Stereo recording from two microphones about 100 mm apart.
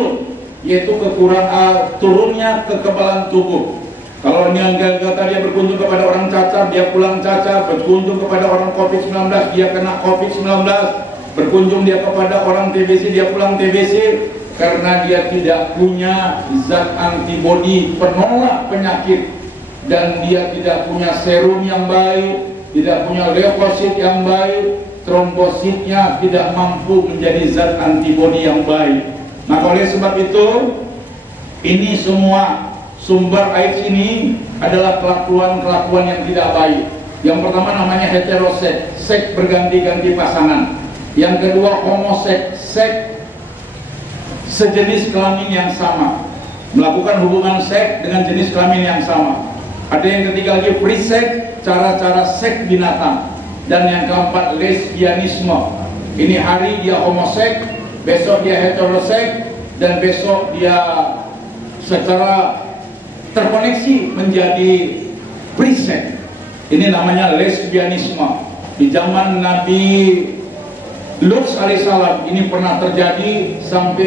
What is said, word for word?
yaitu kekurang, uh, turunnya kekebalan tubuh. Kalau yang kata dia berkunjung kepada orang cacar, dia pulang cacar. Berkunjung kepada orang covid sembilan belas, dia kena covid sembilan belas. Berkunjung dia kepada orang T B C, dia pulang T B C. Karena dia tidak punya zat antibodi penolak penyakit, dan dia tidak punya serum yang baik, tidak punya leukosit yang baik, trombositnya tidak mampu menjadi zat antibodi yang baik. Maka oleh sebab itu, ini semua sumber AIDS ini adalah kelakuan-kelakuan yang tidak baik. Yang pertama namanya heteroseks, seks berganti-ganti pasangan. Yang kedua homoseks, seks sejenis kelamin yang sama, melakukan hubungan seks dengan jenis kelamin yang sama. Ada yang ketiga lagi free sex, cara-cara seks binatang. Dan yang keempat lesbianisme. Ini hari dia homoseks, besok dia heteroseks, dan besok dia secara terkoneksi menjadi free sex. Ini namanya lesbianisme. Di zaman Nabi Lut alaihissalam ini pernah terjadi sampai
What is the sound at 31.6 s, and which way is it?
A man's voice, 15° right (ahead or behind).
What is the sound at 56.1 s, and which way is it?
A woman's voice, 15° right (ahead or behind).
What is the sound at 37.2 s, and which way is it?
A man's voice, 20° right (ahead or behind).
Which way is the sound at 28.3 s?
15° right (ahead or behind).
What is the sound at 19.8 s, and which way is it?
A man's voice, 15° right (ahead or behind).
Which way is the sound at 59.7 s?
15° right (ahead or behind).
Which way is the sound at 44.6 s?
15° right (ahead or behind).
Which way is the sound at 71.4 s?
15° right (ahead or behind).